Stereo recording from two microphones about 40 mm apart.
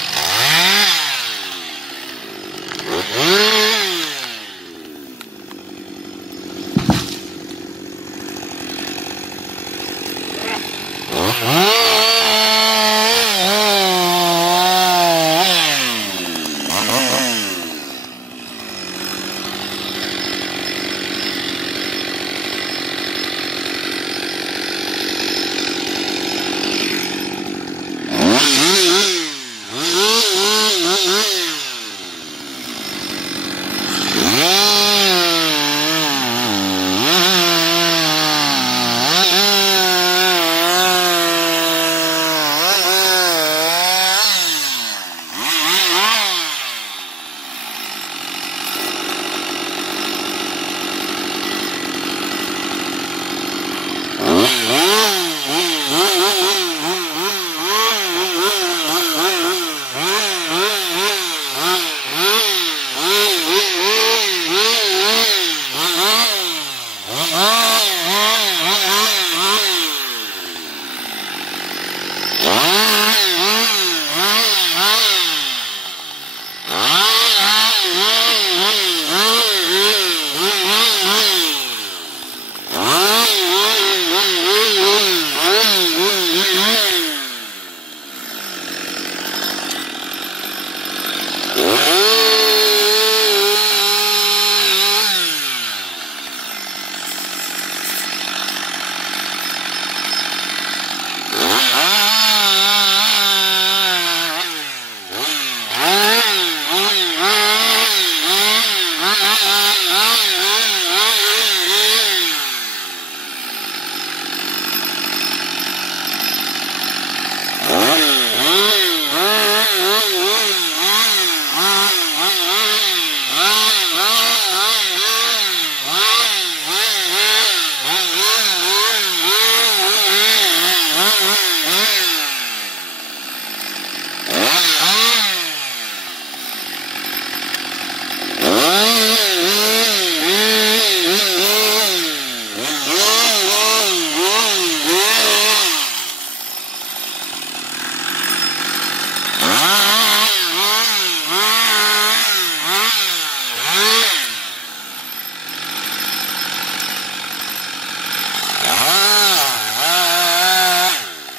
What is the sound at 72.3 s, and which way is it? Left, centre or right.
Chainsaw, centre.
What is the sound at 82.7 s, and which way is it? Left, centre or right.
Chainsaw, right.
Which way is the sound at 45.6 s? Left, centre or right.
Left.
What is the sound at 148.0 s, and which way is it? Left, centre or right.
Chainsaw, left.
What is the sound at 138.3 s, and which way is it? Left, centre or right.
Chainsaw, centre.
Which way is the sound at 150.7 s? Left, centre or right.
Left.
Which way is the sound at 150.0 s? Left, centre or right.
Centre.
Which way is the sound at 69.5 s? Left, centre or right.
Right.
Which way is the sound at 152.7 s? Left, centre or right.
Left.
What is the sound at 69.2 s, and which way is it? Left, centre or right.
Chainsaw, centre.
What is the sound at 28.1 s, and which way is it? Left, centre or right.
Chainsaw, left.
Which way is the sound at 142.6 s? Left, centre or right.
Centre.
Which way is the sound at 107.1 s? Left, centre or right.
Centre.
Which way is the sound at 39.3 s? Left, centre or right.
Left.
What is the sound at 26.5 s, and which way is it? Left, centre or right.
Chainsaw, left.